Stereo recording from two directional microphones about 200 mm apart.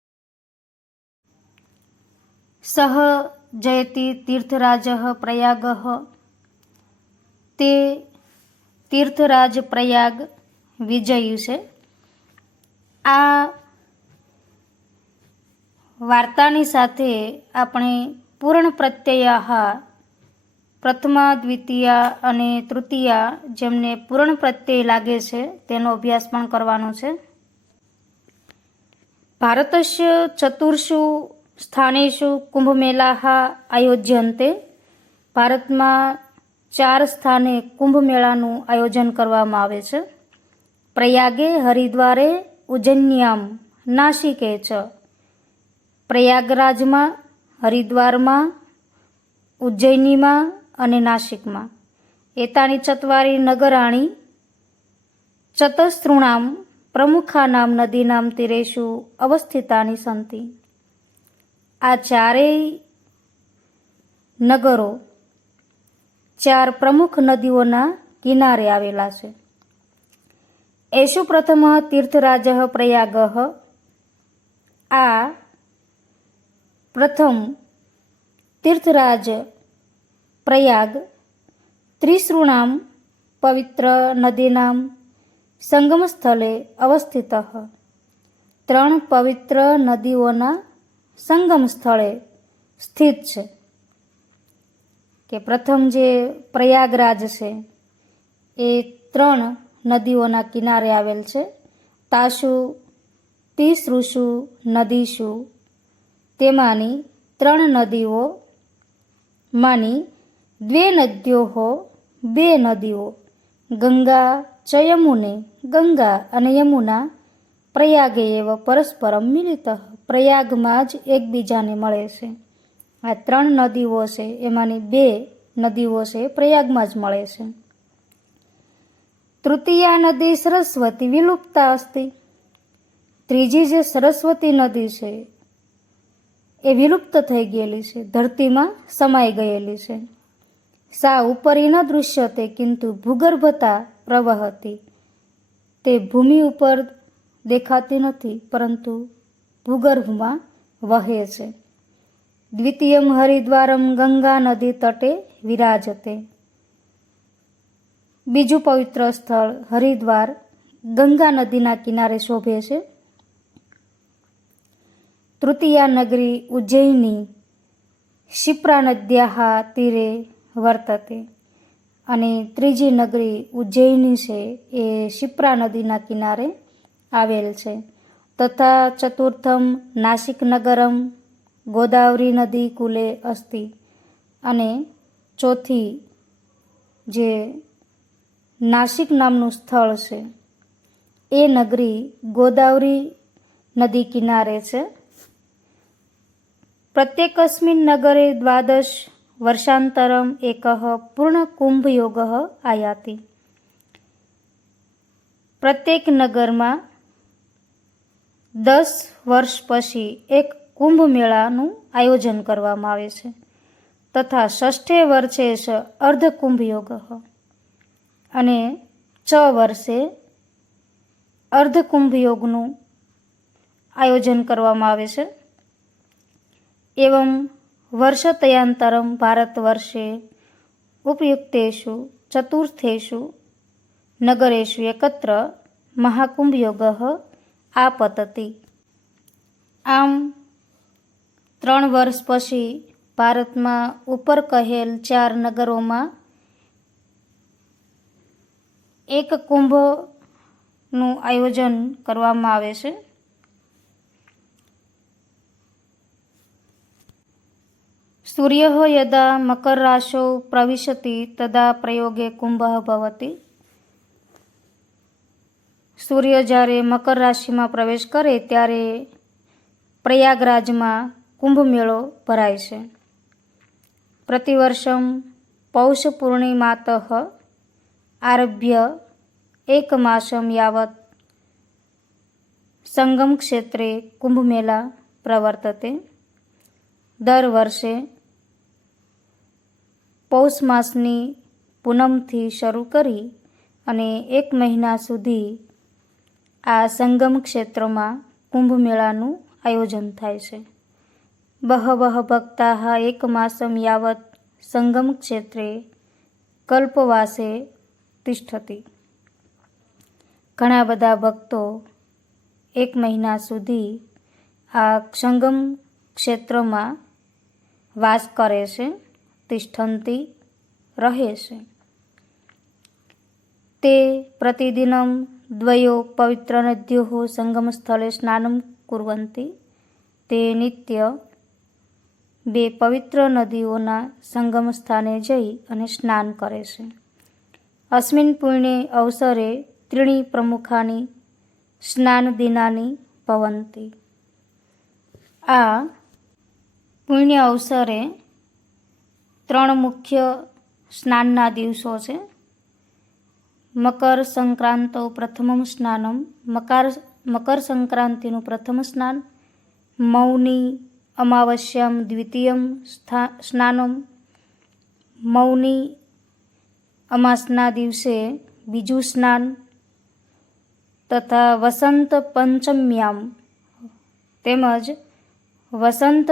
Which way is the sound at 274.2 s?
Centre (ahead or behind).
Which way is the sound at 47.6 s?
10° right (ahead or behind).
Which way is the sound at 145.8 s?
20° right (ahead or behind).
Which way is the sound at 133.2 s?
15° right (ahead or behind).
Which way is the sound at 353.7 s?
Centre (ahead or behind).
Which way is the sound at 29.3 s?
Centre (ahead or behind).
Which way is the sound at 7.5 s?
5° left (ahead or behind).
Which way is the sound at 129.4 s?
15° right (ahead or behind).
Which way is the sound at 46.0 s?
5° right (ahead or behind).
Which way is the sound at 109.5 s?
20° right (ahead or behind).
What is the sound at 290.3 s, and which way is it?
A woman's voice, centre (ahead or behind).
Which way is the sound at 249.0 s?
Centre (ahead or behind).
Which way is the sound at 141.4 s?
15° right (ahead or behind).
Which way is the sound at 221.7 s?
10° right (ahead or behind).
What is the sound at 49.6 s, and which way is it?
A woman's voice, 10° right (ahead or behind).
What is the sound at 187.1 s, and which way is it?
A woman's voice, 15° right (ahead or behind).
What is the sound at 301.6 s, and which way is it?
A woman's voice, centre (ahead or behind).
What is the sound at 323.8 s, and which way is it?
Speech, centre (ahead or behind).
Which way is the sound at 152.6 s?
15° right (ahead or behind).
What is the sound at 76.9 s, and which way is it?
A woman's voice, 15° right (ahead or behind).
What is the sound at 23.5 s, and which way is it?
A woman's voice, centre (ahead or behind).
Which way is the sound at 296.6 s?
Centre (ahead or behind).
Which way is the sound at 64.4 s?
10° right (ahead or behind).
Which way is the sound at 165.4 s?
15° right (ahead or behind).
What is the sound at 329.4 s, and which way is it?
A woman's voice, 5° left (ahead or behind).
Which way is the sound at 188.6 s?
15° right (ahead or behind).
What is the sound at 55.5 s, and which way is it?
A woman's voice, 10° right (ahead or behind).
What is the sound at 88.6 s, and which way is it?
A woman's voice, 20° right (ahead or behind).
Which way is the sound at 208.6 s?
5° right (ahead or behind).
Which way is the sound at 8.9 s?
5° left (ahead or behind).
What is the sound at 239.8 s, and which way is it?
Speech, centre (ahead or behind).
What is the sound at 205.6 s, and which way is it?
A woman's voice, 5° right (ahead or behind).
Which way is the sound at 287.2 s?
5° right (ahead or behind).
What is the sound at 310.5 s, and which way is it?
Speech, centre (ahead or behind).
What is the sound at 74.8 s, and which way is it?
A woman's voice, 15° right (ahead or behind).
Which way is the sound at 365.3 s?
5° right (ahead or behind).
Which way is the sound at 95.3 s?
15° right (ahead or behind).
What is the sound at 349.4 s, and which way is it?
A woman's voice, centre (ahead or behind).